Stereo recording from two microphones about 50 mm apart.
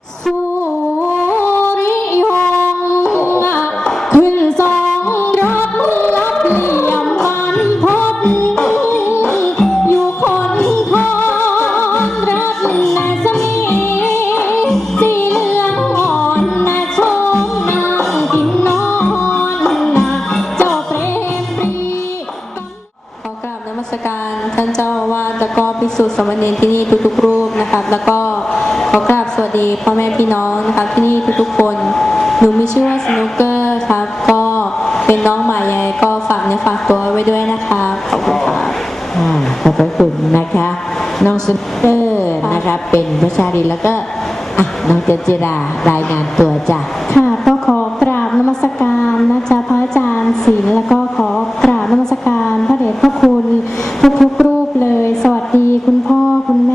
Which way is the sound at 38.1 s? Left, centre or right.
Centre.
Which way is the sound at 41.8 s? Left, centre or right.
Left.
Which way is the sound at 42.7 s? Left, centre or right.
Left.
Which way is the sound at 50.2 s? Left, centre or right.
Centre.